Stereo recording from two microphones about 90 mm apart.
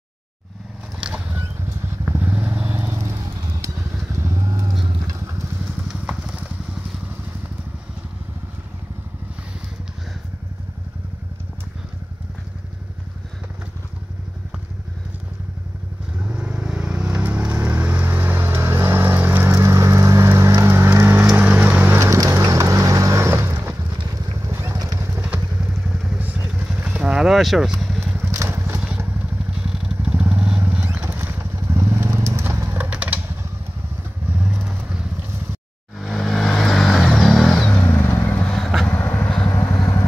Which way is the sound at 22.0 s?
30° right (ahead or behind).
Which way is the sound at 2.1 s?
20° right (ahead or behind).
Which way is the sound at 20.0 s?
35° right (ahead or behind).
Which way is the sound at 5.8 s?
10° right (ahead or behind).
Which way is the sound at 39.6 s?
40° left (ahead or behind).